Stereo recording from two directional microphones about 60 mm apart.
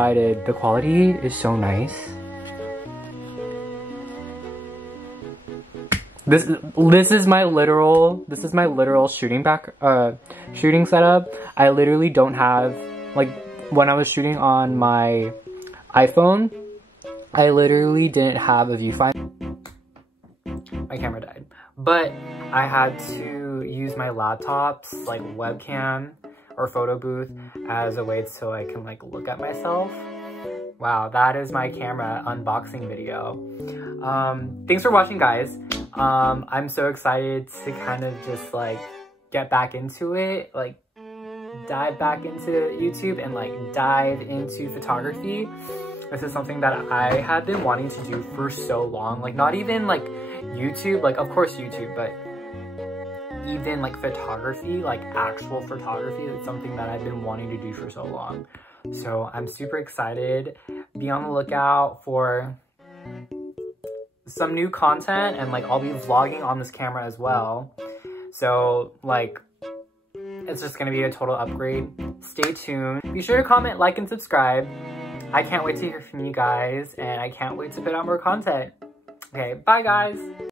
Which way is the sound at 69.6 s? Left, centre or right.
Centre.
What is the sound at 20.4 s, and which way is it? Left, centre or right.
Music, centre.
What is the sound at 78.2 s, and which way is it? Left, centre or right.
Speech, left.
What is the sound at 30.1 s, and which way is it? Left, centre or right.
Music, centre.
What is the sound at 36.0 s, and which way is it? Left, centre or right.
Speech, left.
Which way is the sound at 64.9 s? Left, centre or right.
Left.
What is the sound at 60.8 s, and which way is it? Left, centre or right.
Speech, left.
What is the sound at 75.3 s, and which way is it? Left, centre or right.
Speech, left.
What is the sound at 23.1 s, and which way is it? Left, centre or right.
Speech, left.